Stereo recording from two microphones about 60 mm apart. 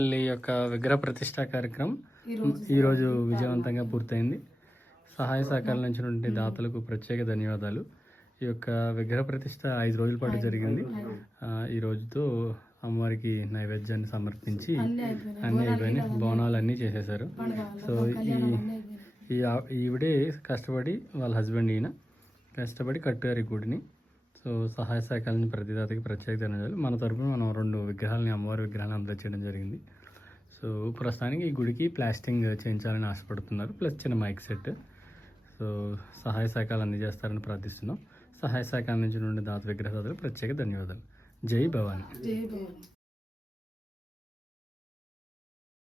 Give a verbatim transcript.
ఈ యొక్క విగ్రహ ప్రతిష్ఠా కార్యక్రమం ఈరోజు విజయవంతంగా పూర్తయింది. సహాయ సహకారాల నుంచి దాతలకు ప్రత్యేక ధన్యవాదాలు. ఈ యొక్క విగ్రహ ప్రతిష్ఠ ఐదు రోజుల పాటు జరిగింది. ఈ రోజుతో అమ్మవారికి నైవేద్యాన్ని సమర్పించి అన్నీ అయిపోయినాయి, బోనాలు అన్నీ చేసేసారు. సో ఈ ఈవిడే కష్టపడి వాళ్ళ హస్బెండ్ ఈయన కష్టపడి కట్టారు ఈ గుడిని. సో సహాయ సహకారాలని ప్రతిదాతకి ప్రత్యేక ధన్యవాదాలు. మన తరపున మనం రెండు విగ్రహాలని అమ్మవారి విగ్రహాలను అందజేయడం జరిగింది. సో ప్రస్తుతానికి ఈ గుడికి ప్లాస్టింగ్ చేయించాలని ఆశపడుతున్నారు, ప్లస్ చిన్న మైక్ సెట్. సో సహాయ సహకారాలు అందజేస్తారని ప్రార్థిస్తున్నాం. సహాయ సహకారం నుంచి నుండి దాత విగ్రహదాతలకు ప్రత్యేక ధన్యవాదాలు. జై భవాని.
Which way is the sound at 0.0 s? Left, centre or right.
Left.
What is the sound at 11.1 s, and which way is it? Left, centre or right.
Speech, left.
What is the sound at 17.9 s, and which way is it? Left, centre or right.
Speech, left.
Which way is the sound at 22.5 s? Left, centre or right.
Left.